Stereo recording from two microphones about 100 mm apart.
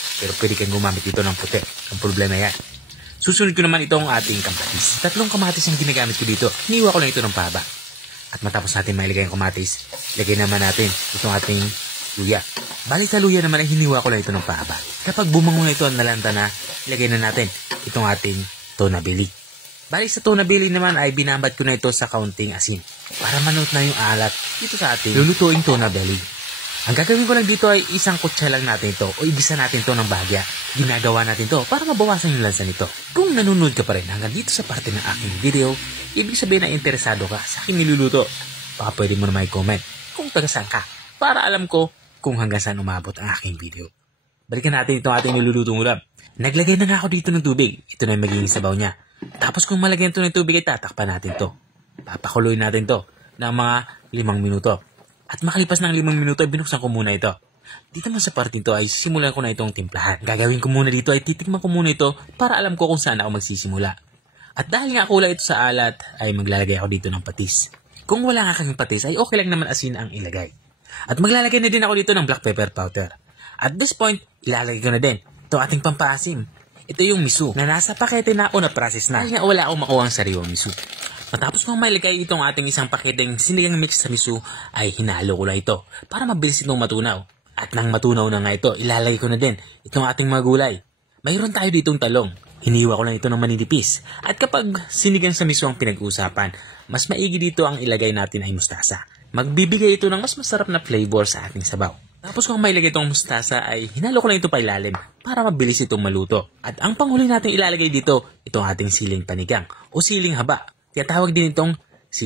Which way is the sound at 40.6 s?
25° right (ahead or behind).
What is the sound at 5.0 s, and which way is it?
Speech, 40° right (ahead or behind).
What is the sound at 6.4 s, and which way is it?
Speech, 60° right (ahead or behind).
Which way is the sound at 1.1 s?
30° right (ahead or behind).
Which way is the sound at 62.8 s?
65° right (ahead or behind).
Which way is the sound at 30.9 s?
40° right (ahead or behind).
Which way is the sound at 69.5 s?
40° right (ahead or behind).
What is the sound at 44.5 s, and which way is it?
Speech, 40° right (ahead or behind).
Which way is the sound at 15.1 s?
30° right (ahead or behind).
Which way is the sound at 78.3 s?
60° right (ahead or behind).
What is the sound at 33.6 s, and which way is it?
Speech, 35° right (ahead or behind).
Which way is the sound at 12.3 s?
40° right (ahead or behind).